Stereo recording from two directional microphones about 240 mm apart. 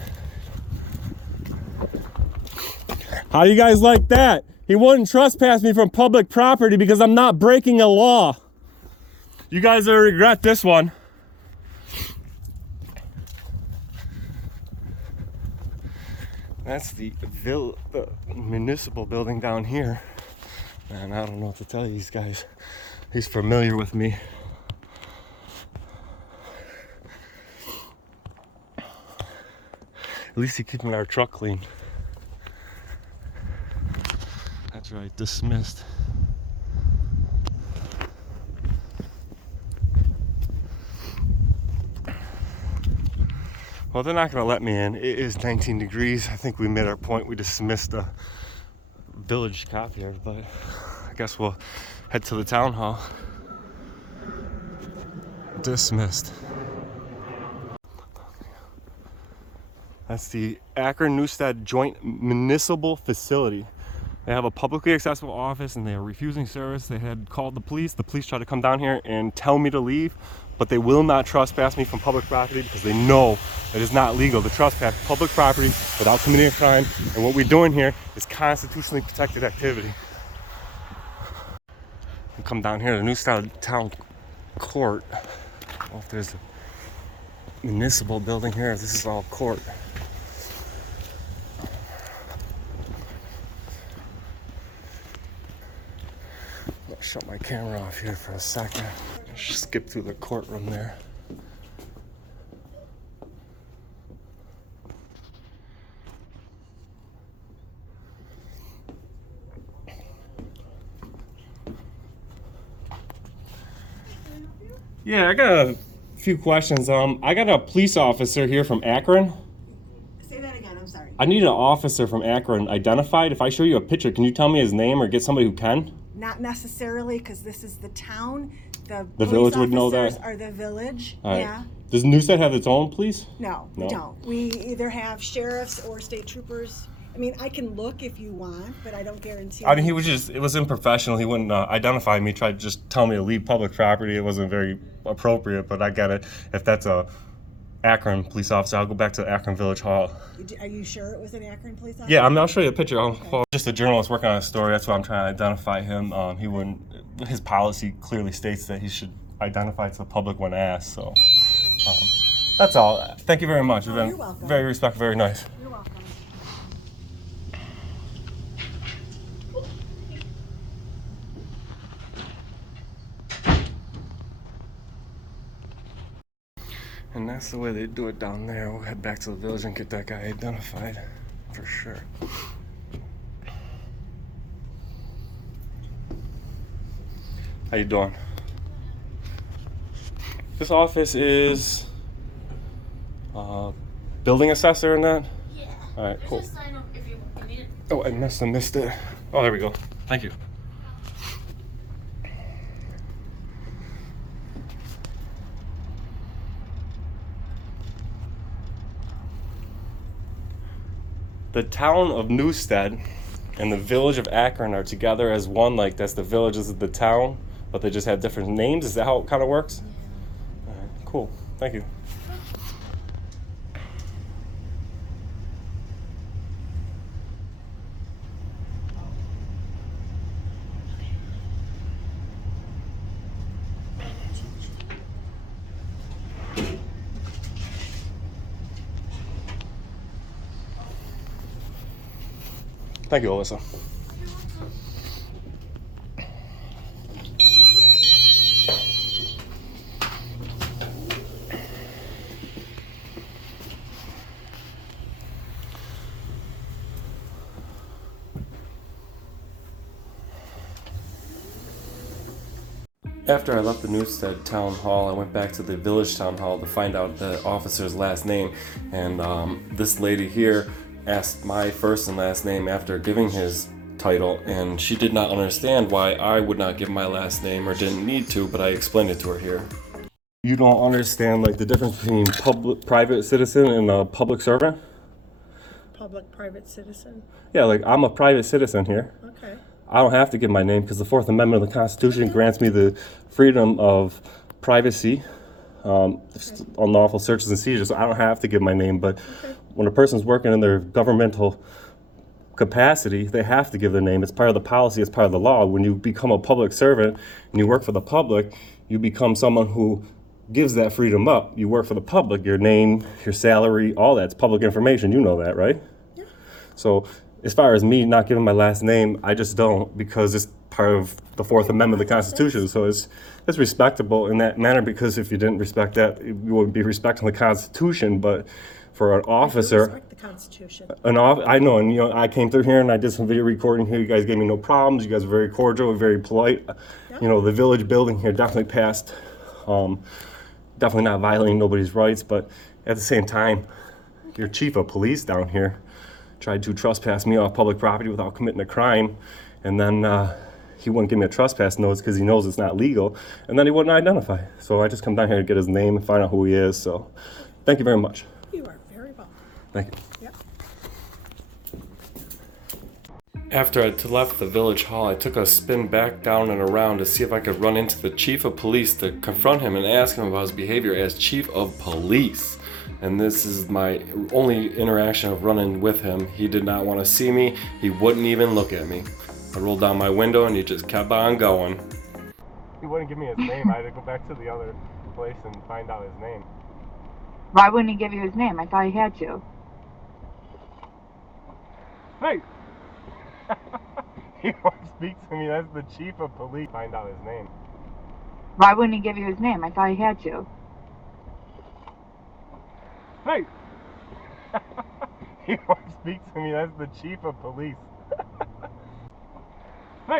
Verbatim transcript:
How do you guys like that? He wouldn't trespass me from public property because I'm not breaking a law. You guys are gonna regret this one. That's the, vill the municipal building down here. Man, I don't know what to tell you, these guys. He's familiar with me. At least he's keeping our truck clean. That's right, dismissed. Well, they're not going to let me in. It is nineteen degrees. I think we made our point. We dismissed the village cop here, but I guess we'll head to the town hall. Dismissed. That's the Akron-Neustadt Joint Municipal Facility. They have a publicly accessible office and they are refusing service. They had called the police. The police tried to come down here and tell me to leave, but they will not trespass me from public property because they know it is not legal to trespass public property without committing a crime. And what we're doing here is constitutionally protected activity. We'll come down here to the Neustadt Town Court. I don't know if there's a municipal building here. This is all court. I'll shut my camera off here for a second. Just skip through the courtroom there. Yeah, I got a few questions. Um, I got a police officer here from Akron. Say that again, I'm sorry. I need an officer from Akron identified. If I show you a picture, can you tell me his name or get somebody who can? Not necessarily, because this is the town. The, the village would know that? Are the village, right. Yeah. Does Neustadt have its own police? No, no, we don't. We either have sheriffs or state troopers. I mean, I can look if you want, but I don't guarantee. I mean, he was just, it was unprofessional. He wouldn't uh, identify me, tried to just tell me to leave public property. It wasn't very appropriate, but I get it. If that's a Akron police officer, I'll go back to Akron Village Hall. Are you sure it was an Akron police officer? Yeah, I mean, I'll show you a picture. Okay. Well, just a journalist working on a story. That's why I'm trying to identify him. Um, he wouldn't, his policy clearly states that he should identify to the public when asked, so um, that's all. Thank you very much. You've been You're welcome. Very respectful, very nice. You're welcome. And that's the way they do it down there. We'll head back to the village and get that guy identified for sure. How you doing? This office is uh, building assessor and that? Yeah. All right, cool. Just sign up if you need it. Oh, I must have missed it. Oh, there we go. Thank you. The town of Newstead and the village of Akron are together as one, like that's the village, this is the town, but they just have different names. Is that how it kind of works? Yeah. All right, cool. Thank you. Thank you, Alyssa. After I left the Newstead Town Hall, I went back to the Village Town Hall to find out the officer's last name, and um, this lady here asked my first and last name after giving his title, and she did not understand why I would not give my last name or didn't need to, but I explained it to her here. You don't understand like the difference between public private citizen and a public servant? Public private citizen? Yeah, like I'm a private citizen here. Okay. I don't have to give my name because the Fourth Amendment of the Constitution grants me the freedom of privacy, um, okay. unlawful searches and seizures. So I don't have to give my name, but okay. when a person's working in their governmental capacity, they have to give their name. It's part of the policy, it's part of the law. When you become a public servant and you work for the public, you become someone who gives that freedom up. You work for the public, your name, your salary, all that's public information. You know that, right? Yeah. So as far as me not giving my last name, I just don't, because it's part of the Fourth Amendment of the Constitution. So it's it's respectable in that manner, because if you didn't respect that, you wouldn't be respecting the Constitution. But for an officer, respect the Constitution. An off, I know, and you know, I came through here and I did some video recording here. You guys gave me no problems. You guys were very cordial, very polite. Yep. You know, the village building here definitely passed. Um, definitely not violating nobody's rights, but at the same time, your chief of police down here tried to trespass me off public property without committing a crime, and then uh, he wouldn't give me a trespass notice because he knows it's not legal, and then he wouldn't identify. So I just come down here to get his name and find out who he is. So thank you very much. You are very welcome. Thank you. Yep. After I left the village hall, I took a spin back down and around to see if I could run into the chief of police to confront him and ask him about his behavior as chief of police. And this is my only interaction of running with him. He did not want to see me. He wouldn't even look at me. I rolled down my window and he just kept on going. He wouldn't give me his name. I had to go back to the other place and find out his name. Why wouldn't he give you his name? I thought he had to. Hey! He won't speak to me. That's the chief of police. Find out his name. Why wouldn't he give you his name? I thought he had to. Hey! He won't speak to me. That's the chief of police.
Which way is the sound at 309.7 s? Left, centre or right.
Centre.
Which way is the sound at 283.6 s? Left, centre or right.
Centre.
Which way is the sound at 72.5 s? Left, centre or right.
Left.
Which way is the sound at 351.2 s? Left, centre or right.
Centre.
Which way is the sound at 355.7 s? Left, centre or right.
Centre.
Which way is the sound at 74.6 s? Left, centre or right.
Centre.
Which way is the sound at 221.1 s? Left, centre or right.
Centre.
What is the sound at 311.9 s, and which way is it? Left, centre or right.
Speech, centre.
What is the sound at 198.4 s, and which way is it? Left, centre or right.
Speech, centre.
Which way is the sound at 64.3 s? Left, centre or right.
Centre.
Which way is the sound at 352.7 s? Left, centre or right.
Centre.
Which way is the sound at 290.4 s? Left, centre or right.
Centre.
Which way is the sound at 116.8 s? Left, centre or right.
Centre.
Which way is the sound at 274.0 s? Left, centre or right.
Centre.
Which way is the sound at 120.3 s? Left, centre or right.
Centre.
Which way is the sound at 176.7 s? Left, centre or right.
Centre.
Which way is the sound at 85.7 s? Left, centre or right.
Centre.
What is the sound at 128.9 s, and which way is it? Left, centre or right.
Speech, centre.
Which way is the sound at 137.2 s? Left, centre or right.
Centre.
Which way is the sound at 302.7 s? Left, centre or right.
Centre.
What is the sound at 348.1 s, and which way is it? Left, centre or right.
Speech, centre.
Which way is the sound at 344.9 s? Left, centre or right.
Centre.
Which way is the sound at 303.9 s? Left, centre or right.
Centre.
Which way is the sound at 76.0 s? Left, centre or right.
Right.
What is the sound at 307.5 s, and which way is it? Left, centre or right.
Speech, centre.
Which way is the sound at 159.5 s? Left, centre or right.
Centre.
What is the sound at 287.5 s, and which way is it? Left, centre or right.
Speech, centre.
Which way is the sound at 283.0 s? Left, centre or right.
Centre.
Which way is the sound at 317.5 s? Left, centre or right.
Centre.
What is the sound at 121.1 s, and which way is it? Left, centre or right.
Speech, centre.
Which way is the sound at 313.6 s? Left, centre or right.
Centre.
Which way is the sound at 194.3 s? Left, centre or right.
Left.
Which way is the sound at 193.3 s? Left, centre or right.
Left.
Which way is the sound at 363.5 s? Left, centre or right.
Centre.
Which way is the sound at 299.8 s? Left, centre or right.
Centre.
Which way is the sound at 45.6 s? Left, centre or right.
Centre.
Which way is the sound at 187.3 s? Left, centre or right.
Left.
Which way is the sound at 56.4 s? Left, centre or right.
Right.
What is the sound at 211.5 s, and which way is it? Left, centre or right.
Speech, centre.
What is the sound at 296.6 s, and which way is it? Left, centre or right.
Speech, left.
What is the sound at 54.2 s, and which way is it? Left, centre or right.
Vehicle, right.